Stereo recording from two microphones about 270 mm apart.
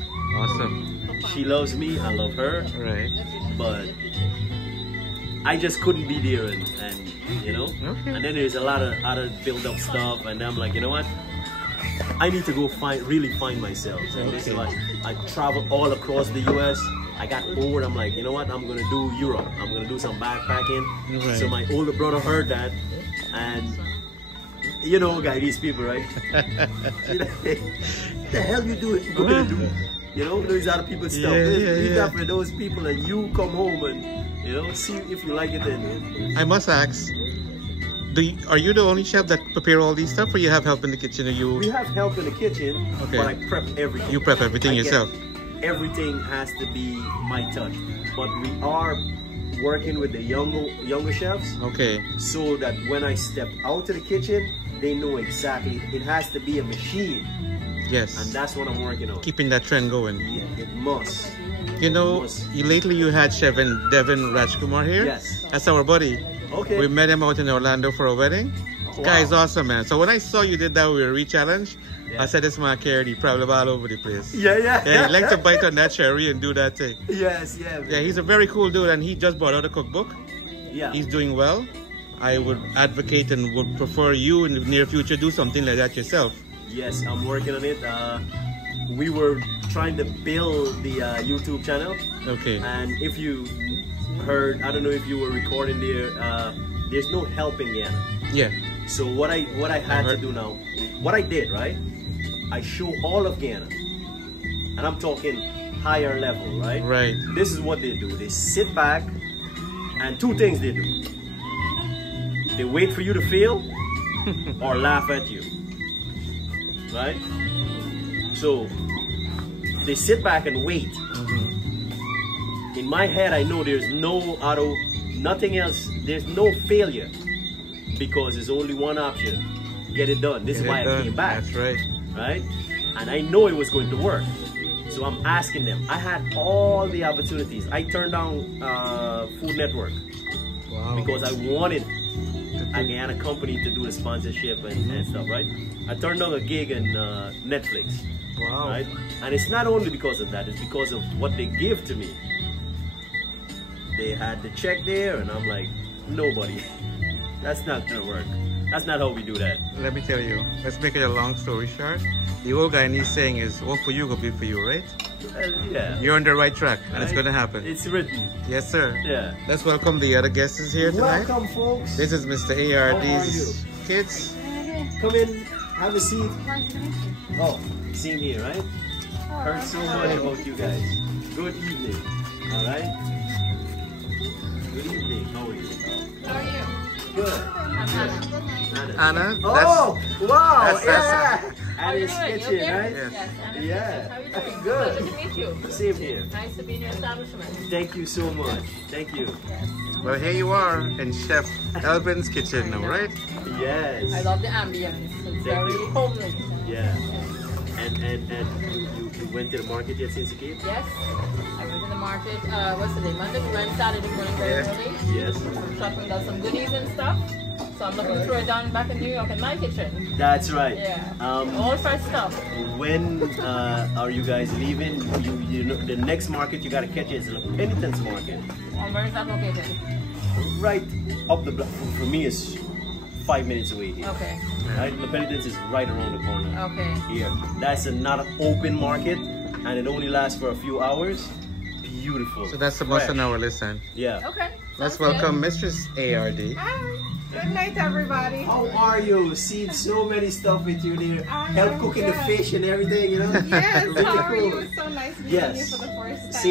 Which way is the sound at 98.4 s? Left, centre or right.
Centre.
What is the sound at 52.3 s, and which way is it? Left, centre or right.
Speech, centre.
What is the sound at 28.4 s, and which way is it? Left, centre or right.
Speech, centre.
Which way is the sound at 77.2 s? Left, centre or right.
Centre.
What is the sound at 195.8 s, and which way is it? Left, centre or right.
Speech, centre.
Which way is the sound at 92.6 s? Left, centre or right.
Centre.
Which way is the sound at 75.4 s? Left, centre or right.
Centre.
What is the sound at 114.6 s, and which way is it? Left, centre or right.
Speech, centre.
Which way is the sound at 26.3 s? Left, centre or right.
Right.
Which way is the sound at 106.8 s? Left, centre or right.
Centre.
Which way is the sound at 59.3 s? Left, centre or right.
Centre.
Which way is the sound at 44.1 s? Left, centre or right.
Centre.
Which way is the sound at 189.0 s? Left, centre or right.
Centre.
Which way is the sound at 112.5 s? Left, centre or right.
Centre.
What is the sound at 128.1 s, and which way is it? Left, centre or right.
Speech, centre.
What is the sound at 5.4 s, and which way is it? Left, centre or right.
Speech, centre.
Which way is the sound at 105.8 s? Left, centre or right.
Centre.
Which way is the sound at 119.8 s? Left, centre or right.
Centre.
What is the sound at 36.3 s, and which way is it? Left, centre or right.
Speech, centre.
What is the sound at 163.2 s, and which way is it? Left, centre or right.
Speech, centre.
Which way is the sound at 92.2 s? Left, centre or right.
Right.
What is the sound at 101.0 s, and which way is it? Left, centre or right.
Speech, centre.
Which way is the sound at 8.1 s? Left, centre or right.
Centre.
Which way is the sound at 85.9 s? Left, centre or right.
Right.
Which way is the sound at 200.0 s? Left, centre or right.
Centre.